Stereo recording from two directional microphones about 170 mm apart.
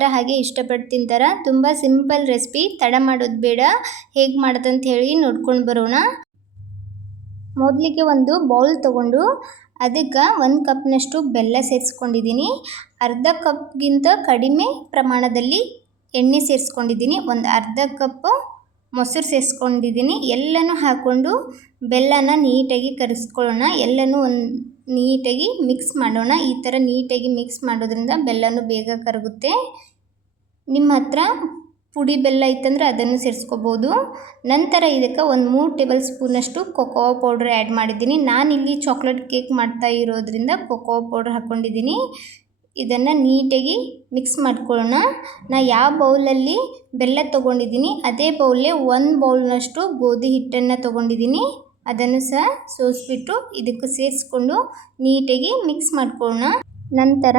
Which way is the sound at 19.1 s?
40° right (ahead or behind).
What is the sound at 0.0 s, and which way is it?
A woman's voice, 40° right (ahead or behind).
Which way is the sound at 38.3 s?
35° right (ahead or behind).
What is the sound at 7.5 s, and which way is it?
A woman's voice, 30° right (ahead or behind).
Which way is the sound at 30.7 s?
30° right (ahead or behind).